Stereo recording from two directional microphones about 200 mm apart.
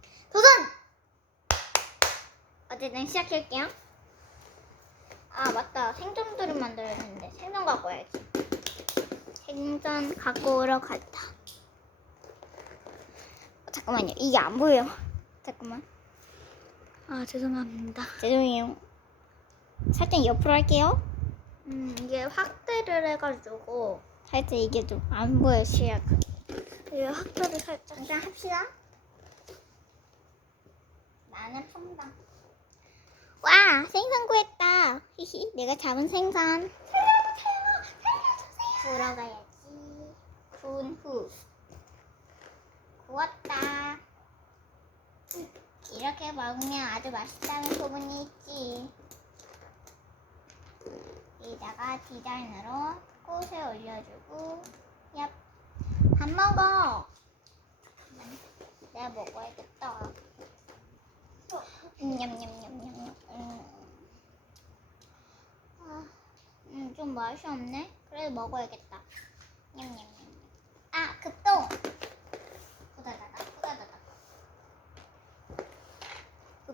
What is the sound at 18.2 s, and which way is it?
Speech, 30° left (ahead or behind).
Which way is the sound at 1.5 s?
10° left (ahead or behind).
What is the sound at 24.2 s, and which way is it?
A child's voice, 30° left (ahead or behind).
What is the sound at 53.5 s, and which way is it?
A child's voice, 10° right (ahead or behind).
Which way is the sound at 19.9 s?
30° left (ahead or behind).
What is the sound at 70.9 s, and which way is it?
Babbling, 5° right (ahead or behind).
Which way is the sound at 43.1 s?
5° right (ahead or behind).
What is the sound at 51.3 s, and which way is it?
A child's voice, 10° right (ahead or behind).